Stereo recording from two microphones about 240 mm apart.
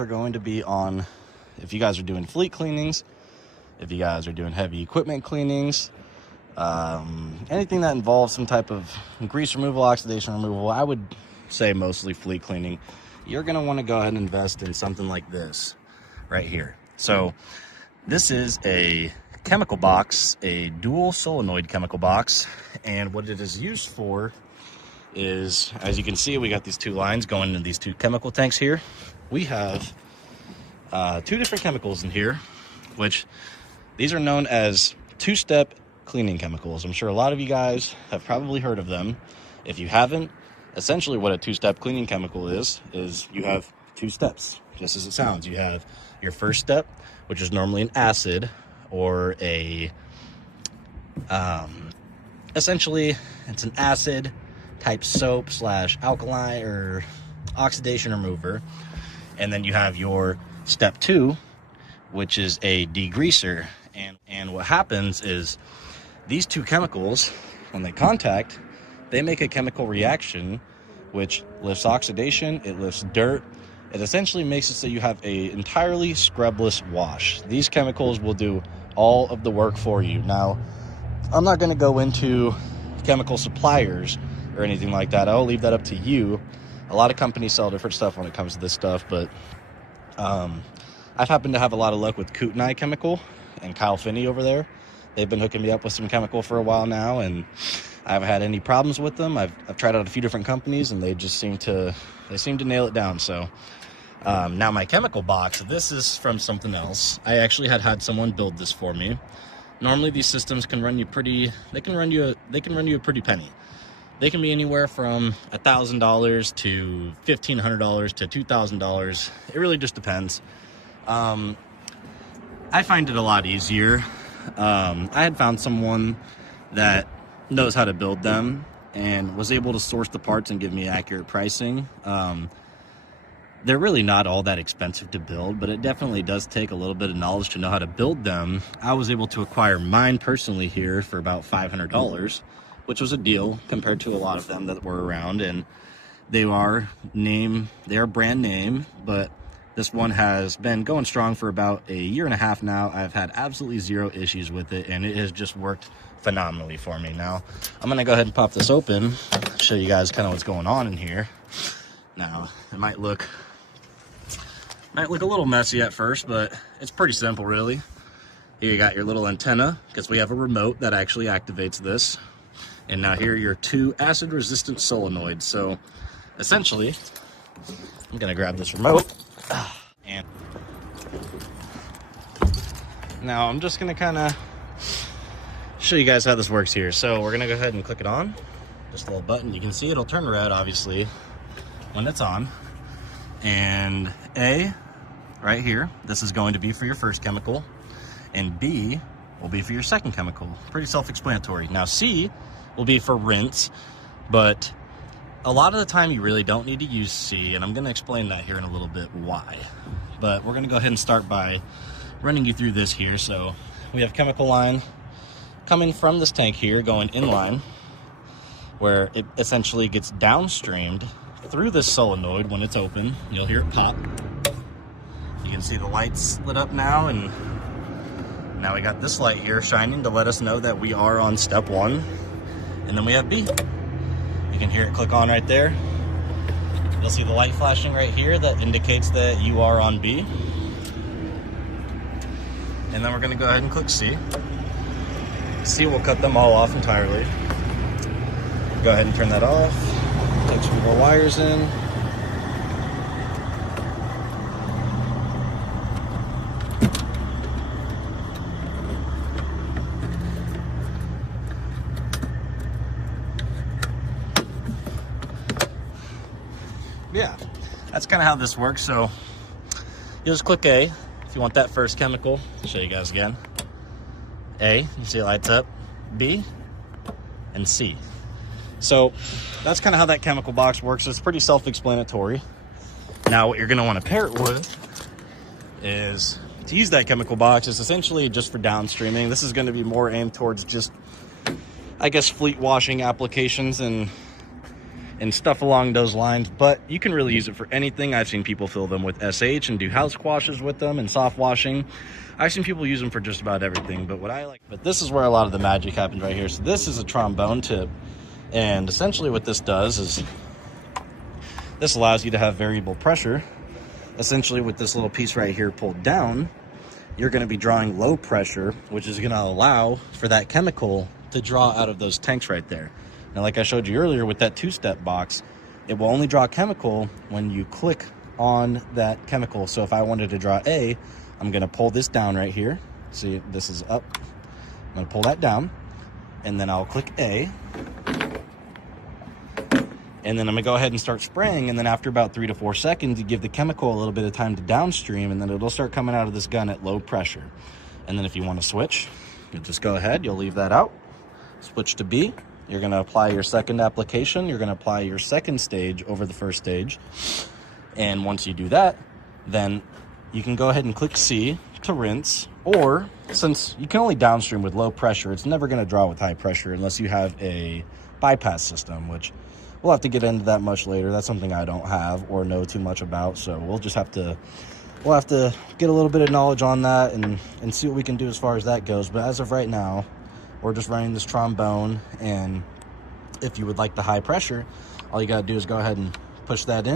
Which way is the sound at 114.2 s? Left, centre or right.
Right.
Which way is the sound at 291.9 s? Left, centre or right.
Centre.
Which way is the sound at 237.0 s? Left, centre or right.
Right.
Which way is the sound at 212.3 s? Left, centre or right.
Centre.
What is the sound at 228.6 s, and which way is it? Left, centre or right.
Speech, centre.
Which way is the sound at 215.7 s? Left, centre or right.
Right.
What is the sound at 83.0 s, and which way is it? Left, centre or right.
Speech, centre.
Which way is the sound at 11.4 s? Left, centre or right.
Centre.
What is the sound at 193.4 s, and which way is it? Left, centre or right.
Speech, centre.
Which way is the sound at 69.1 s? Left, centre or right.
Centre.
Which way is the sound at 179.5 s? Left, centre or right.
Centre.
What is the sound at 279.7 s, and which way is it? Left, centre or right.
Speech, centre.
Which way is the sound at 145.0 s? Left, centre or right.
Centre.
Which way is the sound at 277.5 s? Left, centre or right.
Centre.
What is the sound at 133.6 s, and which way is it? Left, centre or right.
Speech, centre.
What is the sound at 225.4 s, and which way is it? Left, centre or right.
Speech, centre.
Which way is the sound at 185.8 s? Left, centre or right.
Centre.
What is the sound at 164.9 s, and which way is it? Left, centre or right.
Speech, centre.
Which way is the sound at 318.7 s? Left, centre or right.
Centre.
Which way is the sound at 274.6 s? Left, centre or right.
Centre.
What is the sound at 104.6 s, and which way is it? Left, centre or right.
Speech, centre.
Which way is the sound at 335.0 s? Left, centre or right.
Centre.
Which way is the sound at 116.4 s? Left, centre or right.
Right.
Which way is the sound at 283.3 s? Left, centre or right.
Centre.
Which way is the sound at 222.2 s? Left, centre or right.
Centre.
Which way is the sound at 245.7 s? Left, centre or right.
Centre.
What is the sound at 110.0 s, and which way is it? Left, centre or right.
Speech, centre.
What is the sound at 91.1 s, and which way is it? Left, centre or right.
A man's voice, centre.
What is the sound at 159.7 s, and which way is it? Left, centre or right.
Speech, centre.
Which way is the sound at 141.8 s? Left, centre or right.
Centre.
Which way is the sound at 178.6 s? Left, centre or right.
Centre.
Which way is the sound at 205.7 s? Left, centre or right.
Centre.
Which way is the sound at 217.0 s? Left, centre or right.
Right.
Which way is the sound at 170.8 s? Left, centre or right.
Centre.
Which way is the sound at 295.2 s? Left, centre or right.
Centre.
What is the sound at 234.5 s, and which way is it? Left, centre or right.
Vehicle, right.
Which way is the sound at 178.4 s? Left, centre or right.
Centre.